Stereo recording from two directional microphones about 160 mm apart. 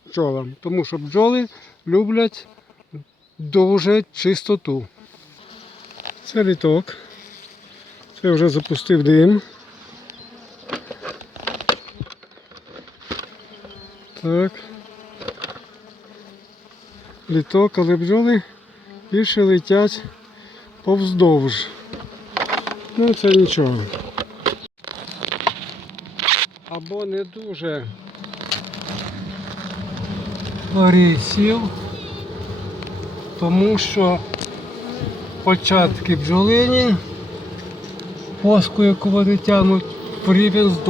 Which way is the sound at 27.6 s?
10° right (ahead or behind).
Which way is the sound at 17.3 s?
25° left (ahead or behind).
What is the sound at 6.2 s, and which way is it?
Speech, 25° left (ahead or behind).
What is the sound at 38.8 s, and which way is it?
Speech, 15° left (ahead or behind).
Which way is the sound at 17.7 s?
10° left (ahead or behind).